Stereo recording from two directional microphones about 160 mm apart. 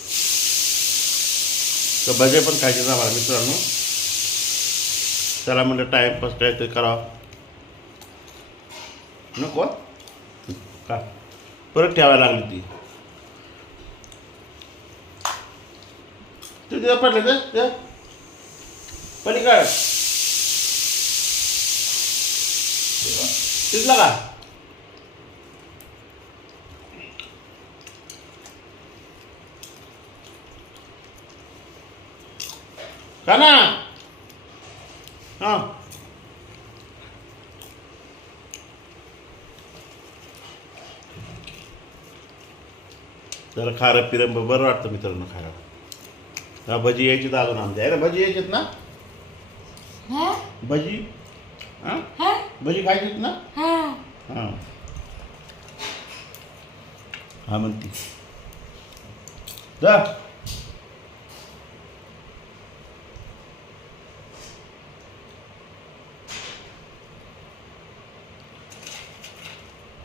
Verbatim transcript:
तर भजे पण खायचे ना आम्हाला मित्रांनो. चला म्हणलं टाईमपास काहीतरी करावं. नको का परत ठेवायला लागली ती. तू तिथं पडले ते पलीकड तिथला का का ना. हां जरा खारं पिरं बरं वाटतं मित्रांनो खायला. हा भजी यायची तर अजून आमच्या अरे भजी यायचीत ना. भजी हां भजी खायचीत ना. हां हा म्हणती जा.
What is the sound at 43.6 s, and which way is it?
Speech, 15° left (ahead or behind).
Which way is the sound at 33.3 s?
10° left (ahead or behind).